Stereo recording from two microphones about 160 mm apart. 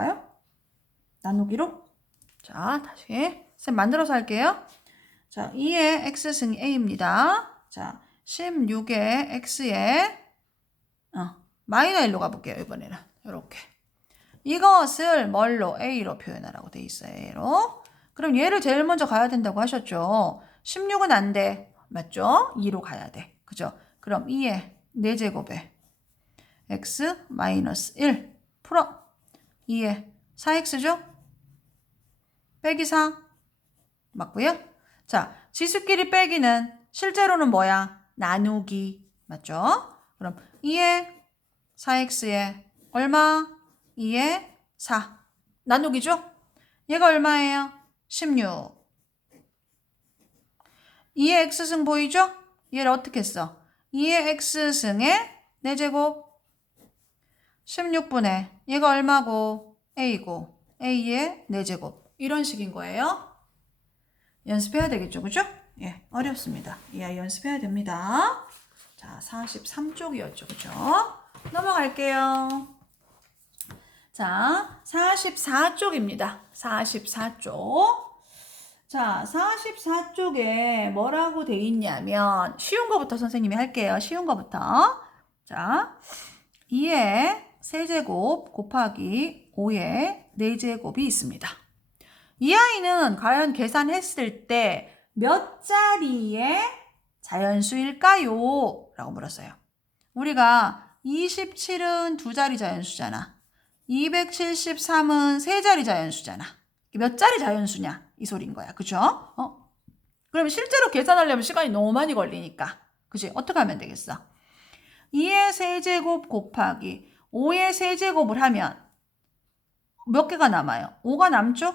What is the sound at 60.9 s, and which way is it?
A woman's voice, 5° left (ahead or behind).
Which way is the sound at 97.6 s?
Centre (ahead or behind).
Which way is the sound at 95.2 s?
25° right (ahead or behind).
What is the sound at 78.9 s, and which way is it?
Speech, 40° right (ahead or behind).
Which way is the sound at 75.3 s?
10° right (ahead or behind).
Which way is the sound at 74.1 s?
25° right (ahead or behind).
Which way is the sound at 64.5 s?
5° left (ahead or behind).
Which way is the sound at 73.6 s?
30° right (ahead or behind).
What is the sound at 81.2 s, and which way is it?
A woman's voice, 45° right (ahead or behind).